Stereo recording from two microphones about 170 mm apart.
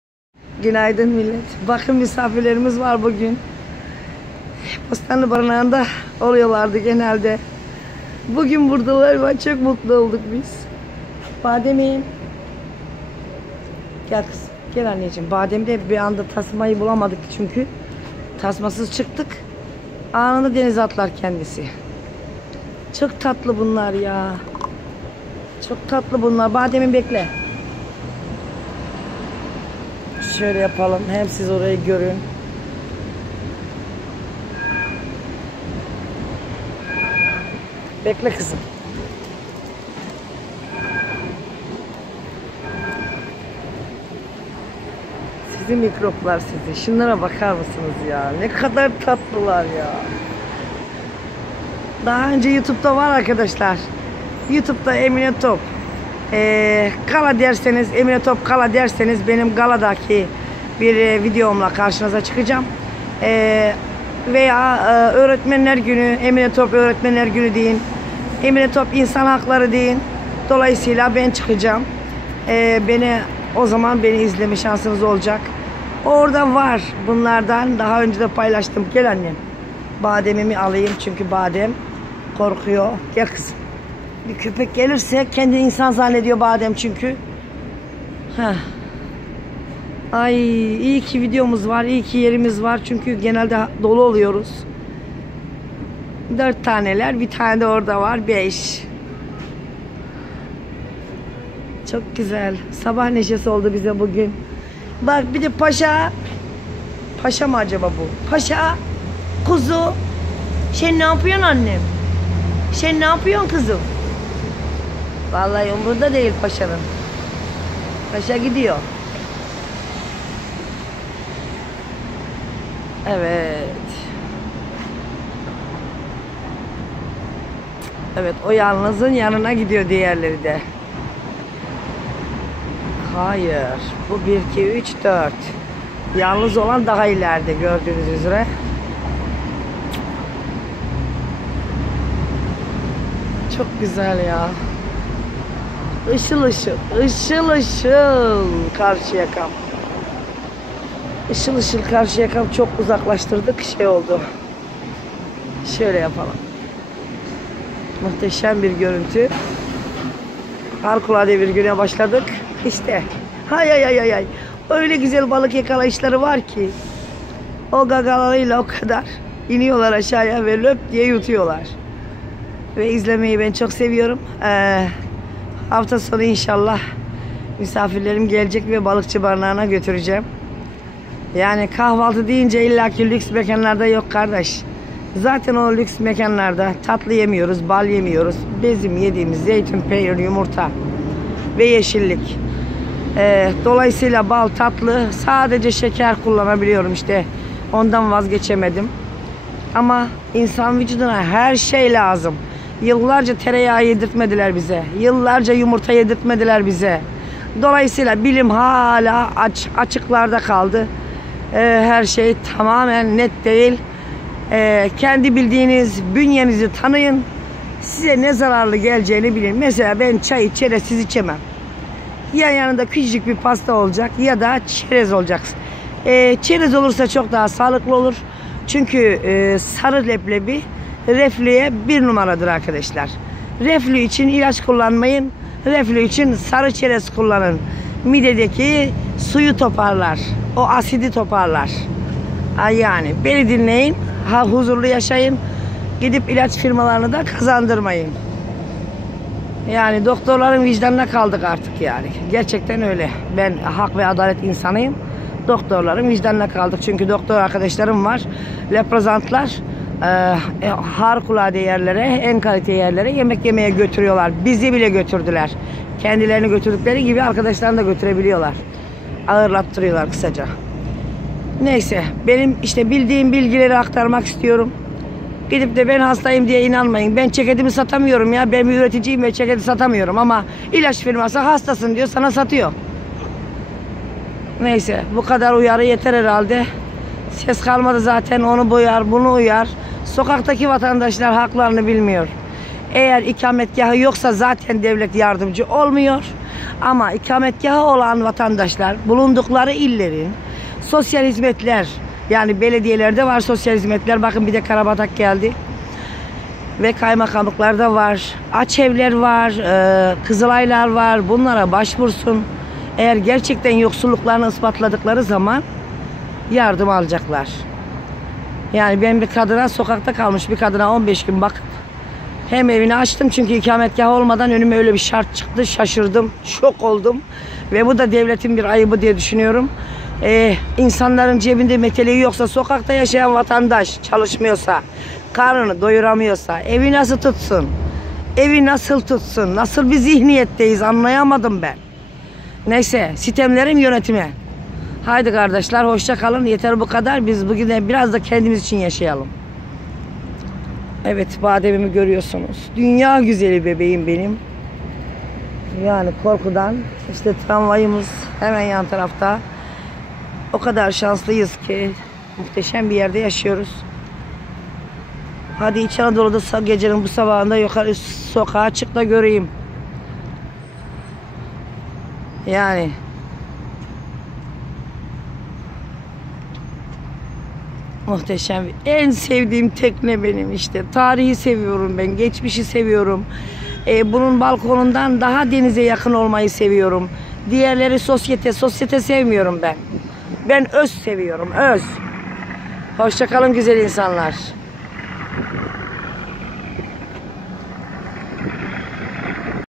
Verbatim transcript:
Günaydın millet. Bakın misafirlerimiz var bugün. Bostanlı Barınağı'nda oluyorlardı genelde. Bugün buradalar. Ben çok mutlu olduk biz. Badem'in. Gel kız. Gel anneciğim. Badem'de bir anda tasmayı bulamadık çünkü. Tasmasız çıktık. Anında denize atlar kendisi. Çok tatlı bunlar ya. Çok tatlı bunlar. Badem'in bekle. Şöyle yapalım. Hem siz orayı görün. Bekle kızım. Sizi mikroplar sizi. Şunlara bakar mısınız ya? Ne kadar tatlılar ya. Daha önce YouTube'da var arkadaşlar. YouTube'da Emine Top. Ee, Gala derseniz, Emine Top Gala derseniz benim Gala'daki bir e, videomla karşınıza çıkacağım. Ee, veya e, Öğretmenler Günü, Emine Top Öğretmenler Günü deyin. Emine Top İnsan Hakları deyin. Dolayısıyla ben çıkacağım. Ee, beni o zaman beni izleme şansınız olacak. Orada var bunlardan. Daha önce de paylaştım. Gel annem. Bademimi alayım çünkü Badem korkuyor. Gel kızım. Bir köpek gelirse kendini insan zannediyor Badem çünkü. Heh. Ay iyi ki videomuz var, iyi ki yerimiz var çünkü genelde dolu oluyoruz. Dört taneler, bir tane de orada var, beş. Çok güzel. Sabah neşesi oldu bize bugün. Bak bir de paşa. Paşa mı acaba bu? Paşa, kuzu. Sen ne yapıyorsun annem? Sen ne yapıyorsun kızım? Vallahi umurunda değil paşanın. Paşa gidiyor. Evet. Evet, o yalnızın yanına gidiyor diğerleri de. Hayır. Bu bir, iki, üç, dört. Yalnız olan daha ileride gördüğünüz üzere. Çok güzel ya. Işıl ışıl, ışıl ışıl Karşıyakam. Işıl ışıl Karşıyakam çok uzaklaştırdık, şey oldu. Şöyle yapalım. Muhteşem bir görüntü. Harikulade bir güne başladık. İşte. Hay hay hay hay. Öyle güzel balık yakalayışları var ki. O gagalarıyla o kadar iniyorlar aşağıya ve löp diye yutuyorlar. Ve izlemeyi ben çok seviyorum. Ee, hafta sonu inşallah misafirlerim gelecek ve balıkçı barınağına götüreceğim. Yani kahvaltı deyince illaki lüks mekanlarda yok kardeş. Zaten o lüks mekanlarda tatlı yemiyoruz, bal yemiyoruz. Bizim yediğimiz zeytin, peynir, yumurta ve yeşillik. Ee, dolayısıyla bal, tatlı, sadece şeker kullanabiliyorum işte. Ondan vazgeçemedim. Ama insan vücuduna her şey lazım. Yıllarca tereyağı yedirtmediler bize. Yıllarca yumurta yedirtmediler bize. Dolayısıyla bilim hala aç, açıklarda kaldı. Ee, her şey tamamen net değil. Ee, kendi bildiğiniz bünyenizi tanıyın. Size ne zararlı geleceğini bilin. Mesela ben çayı çerezsiz içemem. Ya yanında küçücük bir pasta olacak ya da çerez olacak. Ee, çerez olursa çok daha sağlıklı olur. Çünkü e, sarı leblebi reflüye bir numaradır arkadaşlar. Reflü için ilaç kullanmayın. Reflü için sarı çerez kullanın. Midedeki suyu toparlar. O asidi toparlar. Yani beni dinleyin. Ha, huzurlu yaşayın. Gidip ilaç firmalarını da kazandırmayın. Yani doktorların vicdanına kaldık artık yani. Gerçekten öyle. Ben hak ve adalet insanıyım. Doktorların vicdanına kaldık. Çünkü doktor arkadaşlarım var. Leprozantlar e, harikulade yerlere, en kalite yerlere yemek yemeye götürüyorlar. Bizi bile götürdüler. Kendilerini götürdükleri gibi arkadaşlarını da götürebiliyorlar. Ağırlattırıyorlar kısaca. Neyse, benim işte bildiğim bilgileri aktarmak istiyorum. Gidip de ben hastayım diye inanmayın. Ben ceketimi satamıyorum ya. Ben bir üreticiyim ve ceketi satamıyorum. Ama ilaç firması hastasın diyor, sana satıyor. Neyse, bu kadar uyarı yeter herhalde. Ses kalmadı zaten, onu boyar, bunu uyar. Sokaktaki vatandaşlar haklarını bilmiyor. Eğer ikametgahı yoksa zaten devlet yardımcı olmuyor. Ama ikametgahı olan vatandaşlar bulundukları illerin sosyal hizmetler, yani belediyelerde var sosyal hizmetler. Bakın bir de Karabatak geldi. Ve kaymakamlıklarda var. Açevler var, e, Kızılaylar var. Bunlara başvursun. Eğer gerçekten yoksulluklarını ispatladıkları zaman yardım alacaklar. Yani ben bir kadına, sokakta kalmış bir kadına on beş gün bakıp hem evini açtım çünkü ikametgahı olmadan önüme öyle bir şart çıktı. Şaşırdım, şok oldum. Ve bu da devletin bir ayıbı diye düşünüyorum. Ee, insanların cebinde meteliği yoksa, sokakta yaşayan vatandaş çalışmıyorsa, karnını doyuramıyorsa evi nasıl tutsun? Evi nasıl tutsun? Nasıl bir zihniyetteyiz anlayamadım ben. Neyse, sistemlerin yönetimi. Haydi kardeşler, hoşça kalın. Yeter bu kadar. Biz bugün biraz da kendimiz için yaşayalım. Evet, bademimi görüyorsunuz. Dünya güzeli bebeğim benim. Yani korkudan işte tramvayımız hemen yan tarafta. O kadar şanslıyız ki muhteşem bir yerde yaşıyoruz. Hadi İç Anadolu'da gecenin bu sabahında yukarı sokağa çık da göreyim. Yani muhteşem. En sevdiğim tekne benim işte. Tarihi seviyorum ben. Geçmişi seviyorum. Ee, bunun balkonundan daha denize yakın olmayı seviyorum. Diğerleri sosyete. Sosyete sevmiyorum ben. Ben öz seviyorum. Öz. Hoşça kalın güzel insanlar.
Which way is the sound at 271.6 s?
Centre (ahead or behind).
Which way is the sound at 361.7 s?
10° left (ahead or behind).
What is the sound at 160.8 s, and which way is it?
Speech, centre (ahead or behind).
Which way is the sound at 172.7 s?
Centre (ahead or behind).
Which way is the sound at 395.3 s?
15° left (ahead or behind).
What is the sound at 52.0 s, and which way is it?
Speech, centre (ahead or behind).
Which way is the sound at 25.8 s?
10° left (ahead or behind).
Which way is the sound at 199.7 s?
5° left (ahead or behind).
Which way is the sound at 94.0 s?
5° left (ahead or behind).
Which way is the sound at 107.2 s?
Centre (ahead or behind).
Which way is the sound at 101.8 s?
Centre (ahead or behind).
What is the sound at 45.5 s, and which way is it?
Speech, 10° right (ahead or behind).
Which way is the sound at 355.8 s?
15° right (ahead or behind).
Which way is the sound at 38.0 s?
5° right (ahead or behind).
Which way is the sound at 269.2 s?
5° left (ahead or behind).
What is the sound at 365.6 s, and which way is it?
Speech, 5° right (ahead or behind).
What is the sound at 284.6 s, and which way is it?
Speech, centre (ahead or behind).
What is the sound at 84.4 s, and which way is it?
Speech, 15° left (ahead or behind).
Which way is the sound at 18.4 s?
Centre (ahead or behind).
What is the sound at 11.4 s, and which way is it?
Speech, 15° left (ahead or behind).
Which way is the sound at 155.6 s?
Centre (ahead or behind).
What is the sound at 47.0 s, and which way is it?
Speech, 5° right (ahead or behind).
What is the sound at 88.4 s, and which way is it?
Speech, centre (ahead or behind).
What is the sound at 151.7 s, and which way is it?
Speech, centre (ahead or behind).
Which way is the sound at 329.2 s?
5° right (ahead or behind).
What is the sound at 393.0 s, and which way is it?
Speech, centre (ahead or behind).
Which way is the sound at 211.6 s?
Centre (ahead or behind).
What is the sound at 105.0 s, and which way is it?
Speech, 5° left (ahead or behind).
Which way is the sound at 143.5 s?
5° left (ahead or behind).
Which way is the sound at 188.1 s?
Centre (ahead or behind).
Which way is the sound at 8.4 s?
5° left (ahead or behind).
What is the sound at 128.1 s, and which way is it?
Speech, centre (ahead or behind).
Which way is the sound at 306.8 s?
Centre (ahead or behind).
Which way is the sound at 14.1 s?
15° left (ahead or behind).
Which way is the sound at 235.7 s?
5° left (ahead or behind).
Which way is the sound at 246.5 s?
20° left (ahead or behind).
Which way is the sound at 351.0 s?
Centre (ahead or behind).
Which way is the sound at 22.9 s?
5° left (ahead or behind).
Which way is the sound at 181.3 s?
Centre (ahead or behind).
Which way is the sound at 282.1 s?
5° left (ahead or behind).